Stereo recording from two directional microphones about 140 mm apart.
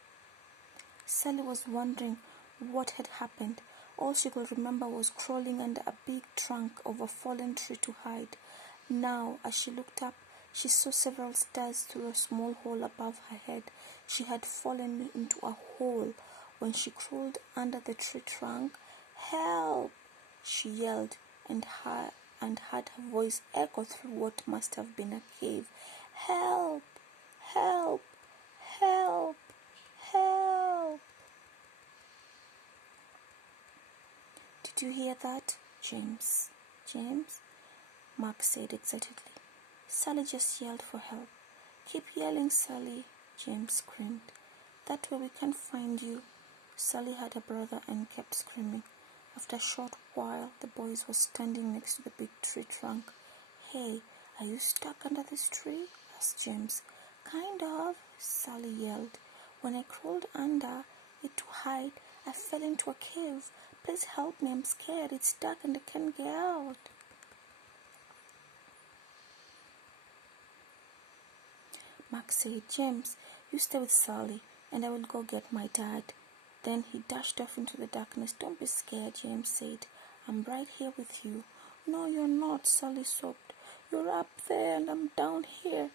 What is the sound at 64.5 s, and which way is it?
Speech, 25° right (ahead or behind).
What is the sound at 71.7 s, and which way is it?
Speech, 25° right (ahead or behind).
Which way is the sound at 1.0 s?
25° right (ahead or behind).